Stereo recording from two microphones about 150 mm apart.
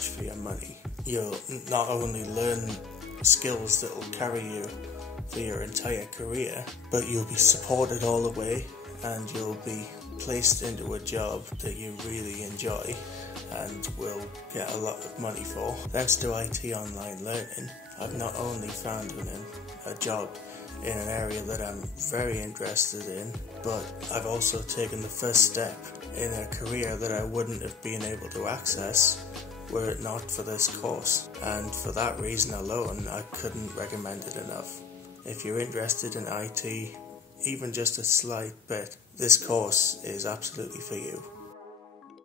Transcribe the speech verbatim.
for your money. You'll not only learn skills that will carry you for your entire career, but you'll be supported all the way, and you'll be placed into a job that you really enjoy and will get a lot of money for. Thanks to I T Online Learning, I've not only found a job in an area that I'm very interested in, but I've also taken the first step in a career that I wouldn't have been able to access were it not for this course. And for that reason alone, I couldn't recommend it enough. If you're interested in I T, even just a slight bit, this course is absolutely for you.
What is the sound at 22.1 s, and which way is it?
Speech, 15° right (ahead or behind).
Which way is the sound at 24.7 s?
15° right (ahead or behind).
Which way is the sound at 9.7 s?
20° right (ahead or behind).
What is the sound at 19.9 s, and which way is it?
Speech, 20° right (ahead or behind).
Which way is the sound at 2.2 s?
20° right (ahead or behind).